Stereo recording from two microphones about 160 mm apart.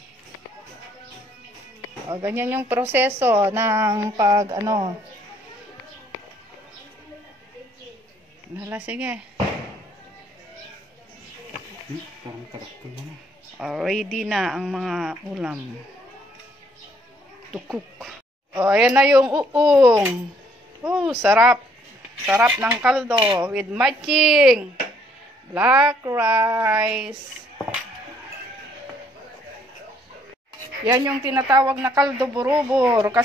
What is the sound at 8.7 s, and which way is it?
A woman's voice, 10° right (ahead or behind).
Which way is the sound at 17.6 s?
5° right (ahead or behind).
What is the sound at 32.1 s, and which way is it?
A woman's voice, 20° right (ahead or behind).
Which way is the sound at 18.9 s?
5° right (ahead or behind).